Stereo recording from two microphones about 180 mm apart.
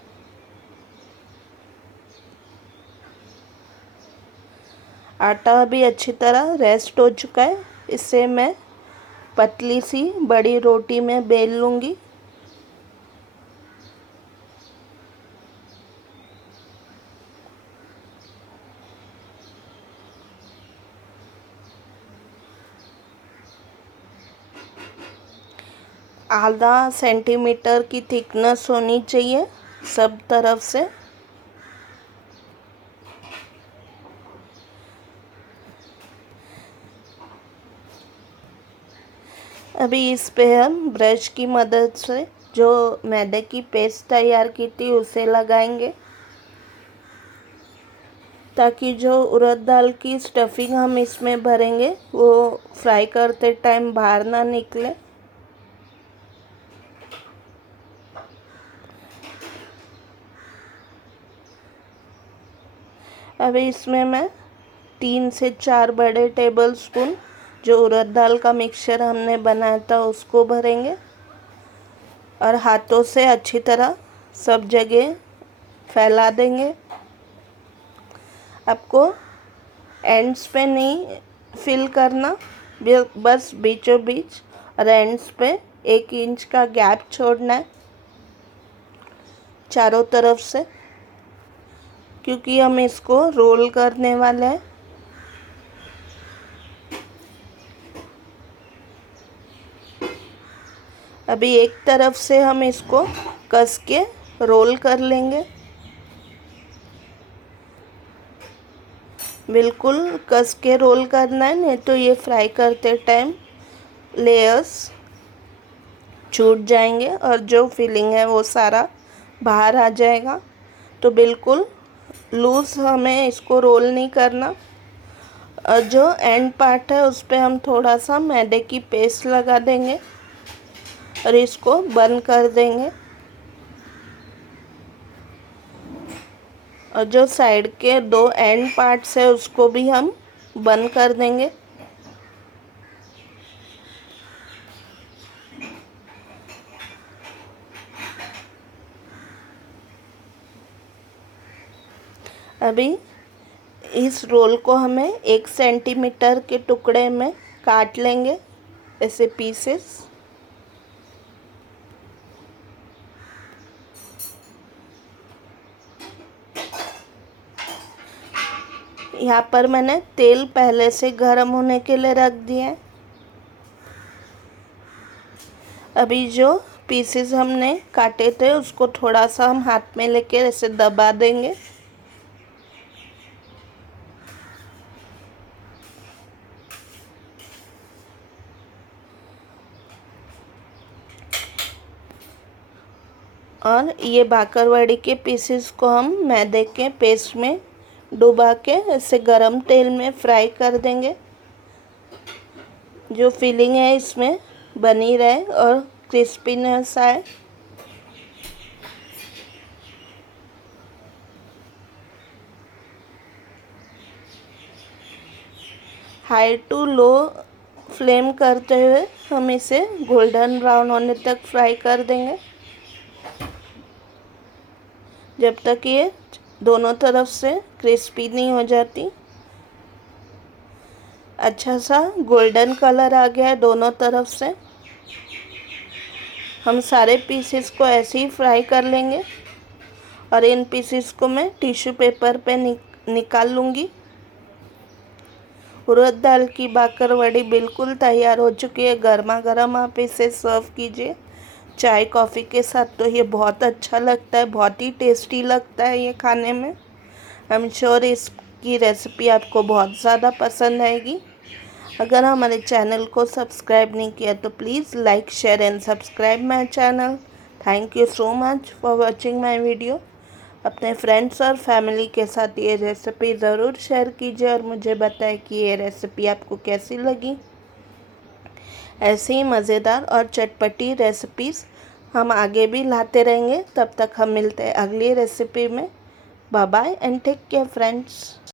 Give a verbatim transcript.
आटा भी अच्छी तरह रेस्ट हो चुका है। इसे मैं पतली सी बड़ी रोटी में बेल लूँगी। आधा सेंटीमीटर की थिकनेस होनी चाहिए सब तरफ से। अभी इस पे हम ब्रश की मदद से जो मैदे की पेस्ट तैयार की थी उसे लगाएंगे, ताकि जो उड़द दाल की स्टफिंग हम इसमें भरेंगे वो फ्राई करते टाइम बाहर ना निकले। अभी इसमें मैं तीन से चार बड़े टेबल स्पून जो उड़द दाल का मिक्सचर हमने बनाया था उसको भरेंगे और हाथों से अच्छी तरह सब जगह फैला देंगे। आपको एंड्स पे नहीं फिल करना, बस बीचों बीच और एंड्स पे एक इंच का गैप छोड़ना है चारों तरफ से, क्योंकि हम इसको रोल करने वाले हैं। अभी एक तरफ से हम इसको कस के रोल कर लेंगे, बिल्कुल कस के रोल करना है, नहीं तो ये फ्राई करते टाइम लेयर्स छूट जाएंगे और जो फिलिंग है वो सारा बाहर आ जाएगा। तो बिल्कुल लूज़ हमें इसको रोल नहीं करना। और जो एंड पार्ट है उस पर हम थोड़ा सा मैदे की पेस्ट लगा देंगे और इसको बंद कर देंगे। और जो साइड के दो एंड पार्ट्स है उसको भी हम बंद कर देंगे। अभी इस रोल को हमें एक सेंटीमीटर के टुकड़े में काट लेंगे, ऐसे पीसेस। यहाँ पर मैंने तेल पहले से गर्म होने के लिए रख दिया है। अभी जो पीसेस हमने काटे थे उसको थोड़ा सा हम हाथ में लेके ऐसे दबा देंगे। और ये बाकरवड़ी के पीसेस को हम मैदे के पेस्ट में डुबा के ऐसे गरम तेल में फ्राई कर देंगे। जो फिलिंग है इसमें बनी रहे और क्रिस्पीनेस आए। हाई टू लो फ्लेम करते हुए हम इसे गोल्डन ब्राउन होने तक फ्राई कर देंगे, जब तक ये दोनों तरफ से क्रिस्पी नहीं हो जाती। अच्छा सा गोल्डन कलर आ गया है दोनों तरफ से। हम सारे पीसेस को ऐसे ही फ्राई कर लेंगे और इन पीसेस को मैं टिश्यू पेपर पे नि, निकाल लूँगी। उड़द दाल की बाकरवड़ी बिल्कुल तैयार हो चुकी है। गर्मा गर्म आप इसे सर्व कीजिए चाय कॉफ़ी के साथ, तो ये बहुत अच्छा लगता है, बहुत ही टेस्टी लगता है ये खाने में। आई एम श्योर इसकी रेसिपी आपको बहुत ज़्यादा पसंद आएगी। अगर हमारे चैनल को सब्सक्राइब नहीं किया तो please like share and subscribe my channel. Thank you so much for watching my video. अपने फ्रेंड्स और फैमिली के साथ ये रेसिपी ज़रूर शेयर कीजिए और मुझे बताएं कि ये रेसिपी आपको कैसी लगी। ऐसे ही मज़ेदार और चटपटी रेसिपीज़ हम आगे भी लाते रहेंगे। तब तक हम मिलते हैं अगली रेसिपी में। Bye bye and take care friends.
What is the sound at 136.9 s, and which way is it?
A woman's voice, 25° right (ahead or behind).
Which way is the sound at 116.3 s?
20° right (ahead or behind).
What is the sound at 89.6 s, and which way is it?
Speech, 20° right (ahead or behind).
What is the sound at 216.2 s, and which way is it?
A woman's voice, 25° right (ahead or behind).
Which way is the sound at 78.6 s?
20° right (ahead or behind).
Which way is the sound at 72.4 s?
20° right (ahead or behind).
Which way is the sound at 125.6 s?
25° right (ahead or behind).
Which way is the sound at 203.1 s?
25° right (ahead or behind).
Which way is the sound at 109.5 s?
20° right (ahead or behind).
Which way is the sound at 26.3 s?
25° right (ahead or behind).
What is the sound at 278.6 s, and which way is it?
A woman's voice, 20° right (ahead or behind).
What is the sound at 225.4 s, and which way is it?
Speech, 25° right (ahead or behind).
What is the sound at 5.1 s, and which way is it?
A woman's voice, 25° right (ahead or behind).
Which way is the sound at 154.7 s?
25° right (ahead or behind).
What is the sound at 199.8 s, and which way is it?
A woman's voice, 30° right (ahead or behind).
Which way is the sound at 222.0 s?
25° right (ahead or behind).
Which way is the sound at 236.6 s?
20° right (ahead or behind).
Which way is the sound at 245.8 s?
20° right (ahead or behind).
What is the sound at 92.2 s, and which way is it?
Speech, 20° right (ahead or behind).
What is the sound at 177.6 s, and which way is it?
A woman's voice, 25° right (ahead or behind).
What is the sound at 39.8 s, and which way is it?
A woman's voice, 25° right (ahead or behind).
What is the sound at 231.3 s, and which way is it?
Speech, 25° right (ahead or behind).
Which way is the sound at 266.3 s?
20° right (ahead or behind).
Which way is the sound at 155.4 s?
25° right (ahead or behind).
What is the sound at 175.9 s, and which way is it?
A woman's voice, 20° right (ahead or behind).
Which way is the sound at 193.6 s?
25° right (ahead or behind).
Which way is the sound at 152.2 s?
25° right (ahead or behind).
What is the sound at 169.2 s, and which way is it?
A woman's voice, 25° right (ahead or behind).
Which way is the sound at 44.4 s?
20° right (ahead or behind).